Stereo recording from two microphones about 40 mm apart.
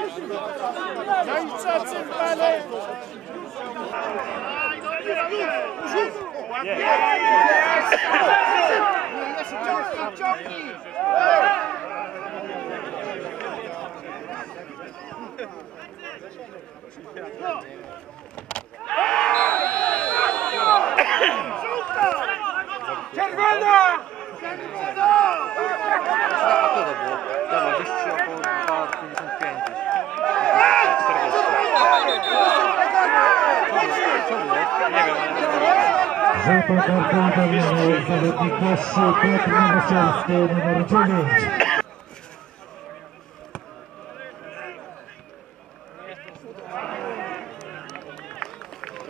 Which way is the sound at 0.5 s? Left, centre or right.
Centre.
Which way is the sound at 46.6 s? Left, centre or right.
Left.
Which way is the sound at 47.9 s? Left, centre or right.
Left.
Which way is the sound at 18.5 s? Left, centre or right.
Left.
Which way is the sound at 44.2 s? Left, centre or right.
Centre.